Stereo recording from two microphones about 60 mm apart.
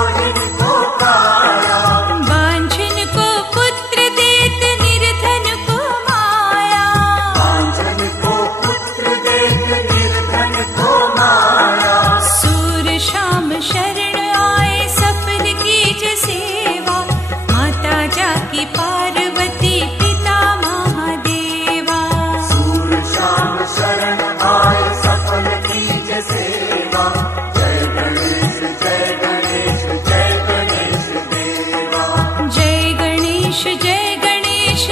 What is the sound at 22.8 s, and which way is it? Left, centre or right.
Music, left.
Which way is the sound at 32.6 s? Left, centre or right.
Centre.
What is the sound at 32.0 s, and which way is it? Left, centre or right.
Music, left.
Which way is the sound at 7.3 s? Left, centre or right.
Left.